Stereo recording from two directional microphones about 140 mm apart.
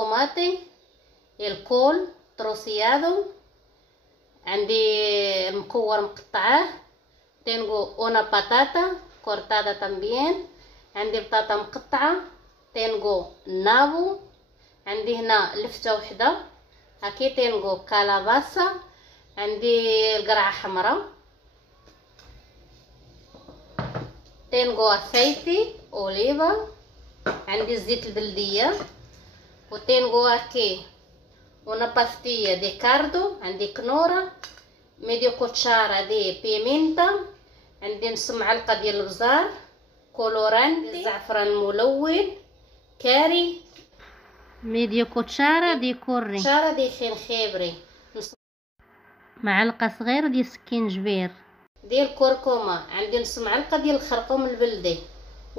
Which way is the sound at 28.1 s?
25° left (ahead or behind).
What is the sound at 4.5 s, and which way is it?
A woman's voice, 25° left (ahead or behind).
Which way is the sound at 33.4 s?
20° left (ahead or behind).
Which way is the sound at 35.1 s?
25° left (ahead or behind).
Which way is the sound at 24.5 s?
25° left (ahead or behind).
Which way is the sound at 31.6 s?
20° left (ahead or behind).